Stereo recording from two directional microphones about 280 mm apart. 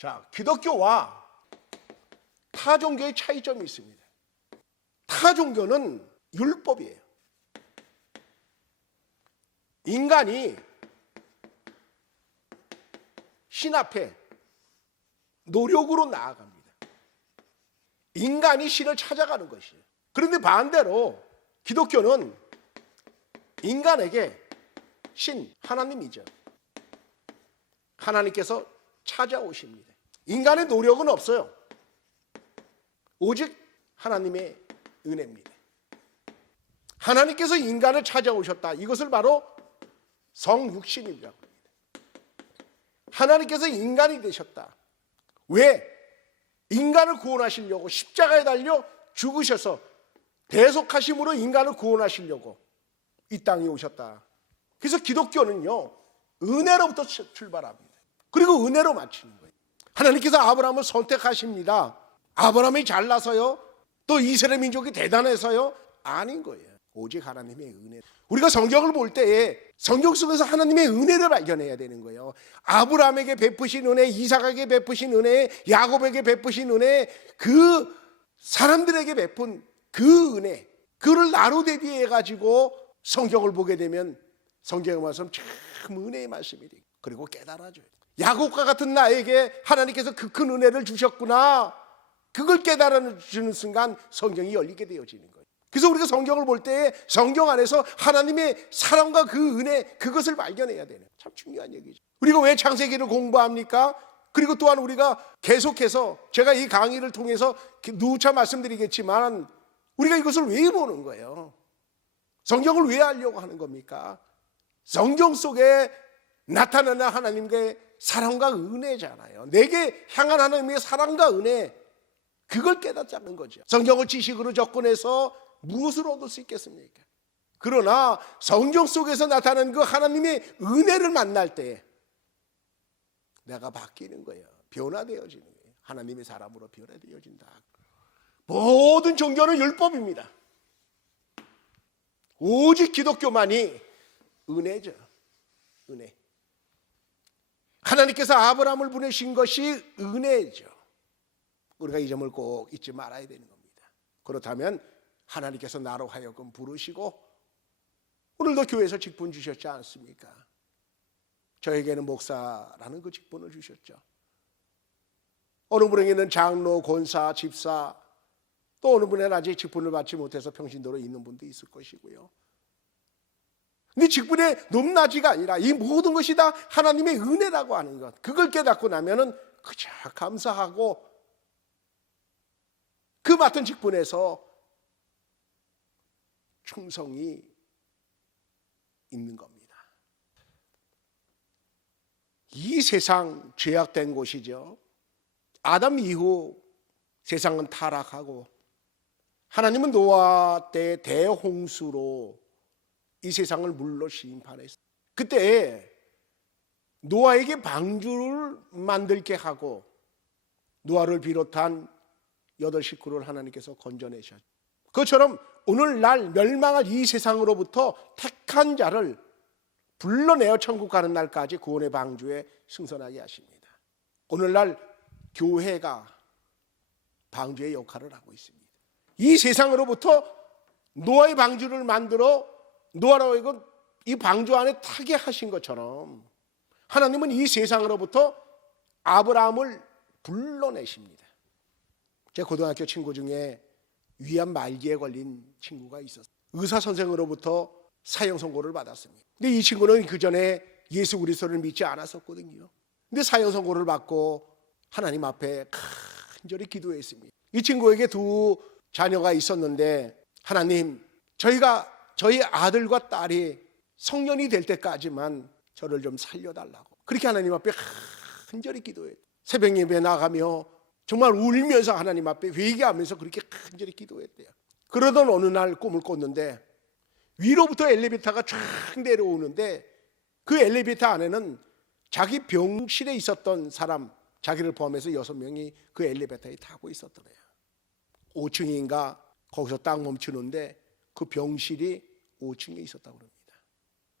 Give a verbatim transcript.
자, 기독교와 타 종교의 차이점이 있습니다. 타 종교는 율법이에요. 인간이 신 앞에 노력으로 나아갑니다. 인간이 신을 찾아가는 것이에요. 그런데 반대로 기독교는 인간에게 신, 하나님이죠. 하나님께서 찾아오십니다. 인간의 노력은 없어요. 오직 하나님의 은혜입니다. 하나님께서 인간을 찾아오셨다. 이것을 바로 성육신이라고 합니다. 하나님께서 인간이 되셨다. 왜? 인간을 구원하시려고 십자가에 달려 죽으셔서 대속하심으로 인간을 구원하시려고 이 땅에 오셨다. 그래서 기독교는요, 은혜로부터 출발합니다. 그리고 은혜로 마치는 거예요. 하나님께서 아브라함을 선택하십니다. 아브라함이 잘나서요, 또 이스라엘 민족이 대단해서요? 아닌 거예요. 오직 하나님의 은혜. 우리가 성경을 볼 때에 성경 속에서 하나님의 은혜를 발견해야 되는 거예요. 아브라함에게 베푸신 은혜, 이삭에게 베푸신 은혜, 야곱에게 베푸신 은혜, 그 사람들에게 베푼 그 은혜, 그를 나로 대비해 가지고 성경을 보게 되면 성경의 말씀 참 은혜의 말씀이 되고, 그리고 깨달아져요. 야곱과 같은 나에게 하나님께서 그 큰 은혜를 주셨구나, 그걸 깨달아주는 순간 성경이 열리게 되어지는 거예요. 그래서 우리가 성경을 볼 때 성경 안에서 하나님의 사랑과 그 은혜, 그것을 발견해야 되는 참 중요한 얘기죠. 우리가 왜 창세기를 공부합니까? 그리고 또한 우리가 계속해서, 제가 이 강의를 통해서 누차 말씀드리겠지만, 우리가 이것을 왜 보는 거예요? 성경을 왜 하려고 하는 겁니까? 성경 속에 나타나는 하나님의 사랑과 은혜잖아요. 내게 향한 하나님의 사랑과 은혜, 그걸 깨닫자는 거죠. 성경을 지식으로 접근해서 무엇을 얻을 수 있겠습니까? 그러나 성경 속에서 나타나는 그 하나님의 은혜를 만날 때 내가 바뀌는 거예요. 변화되어지는 거예요. 하나님의 사람으로 변화되어진다. 모든 종교는 율법입니다. 오직 기독교만이 은혜죠. 은혜. 하나님께서 아브라함을 보내신 것이 은혜죠. 우리가 이 점을 꼭 잊지 말아야 되는 겁니다. 그렇다면 하나님께서 나로 하여금 부르시고, 오늘도 교회에서 직분 주셨지 않습니까? 저에게는 목사라는 그 직분을 주셨죠. 어느 분에게는 장로, 권사, 집사, 또 어느 분에는 아직 직분을 받지 못해서 평신도로 있는 분도 있을 것이고요. 근데 직분의 높낮이가 아니라 이 모든 것이 다 하나님의 은혜라고 하는 것, 그걸 깨닫고 나면은 그저 감사하고 그 맡은 직분에서 충성이 있는 겁니다. 이 세상 죄악된 곳이죠. 아담 이후 세상은 타락하고 하나님은 노아 때 대홍수로 이 세상을 물로 심판했어요. 그때 노아에게 방주를 만들게 하고 노아를 비롯한 여덟 식구를 하나님께서 건져내셨죠. 그것처럼 오늘날 멸망할 이 세상으로부터 택한 자를 불러내어 천국 가는 날까지 구원의 방주에 승선하게 하십니다. 오늘날 교회가 방주의 역할을 하고 있습니다. 이 세상으로부터 노아의 방주를 만들어 노아로 하여금 이 방주 안에 타게 하신 것처럼 하나님은 이 세상으로부터 아브라함을 불러내십니다. 제 고등학교 친구 중에 위암 말기에 걸린 친구가 있었어요. 의사 선생으로부터 사형 선고를 받았습니다. 근데 이 친구는 그 전에 예수 그리스도를 믿지 않았었거든요. 근데 사형 선고를 받고 하나님 앞에 간절히 기도했습니다. 이 친구에게 두 자녀가 있었는데, 하나님, 저희가 저희 아들과 딸이 성년이 될 때까지만 저를 좀 살려달라고, 그렇게 하나님 앞에 간절히 기도했어요. 새벽 예배에 나가며 정말 울면서 하나님 앞에 회개하면서 그렇게 간절히 기도했대요. 그러던 어느 날 꿈을 꿨는데 위로부터 엘리베이터가 쫙 내려오는데 그 엘리베이터 안에는 자기 병실에 있었던 사람, 자기를 포함해서 여섯 명이 그 엘리베이터에 타고 있었더래요. 오 층인가 거기서 딱 멈추는데 그 병실이 오 층에 있었다고 합니다.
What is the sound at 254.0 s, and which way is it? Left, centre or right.
A man's voice, left.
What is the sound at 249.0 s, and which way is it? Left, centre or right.
A man's voice, centre.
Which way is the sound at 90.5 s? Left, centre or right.
Centre.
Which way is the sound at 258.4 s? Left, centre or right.
Left.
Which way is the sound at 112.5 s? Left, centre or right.
Centre.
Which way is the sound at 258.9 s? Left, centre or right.
Centre.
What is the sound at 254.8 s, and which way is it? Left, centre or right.
A man's voice, centre.